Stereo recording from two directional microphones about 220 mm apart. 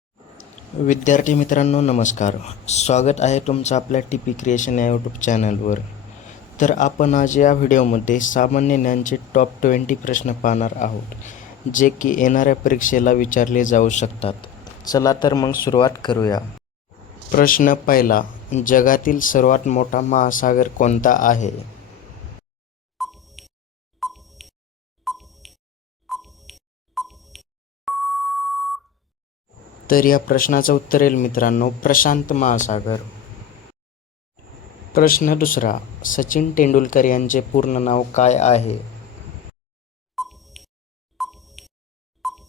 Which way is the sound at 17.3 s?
40° left (ahead or behind).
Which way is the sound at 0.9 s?
35° left (ahead or behind).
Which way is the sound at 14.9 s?
15° left (ahead or behind).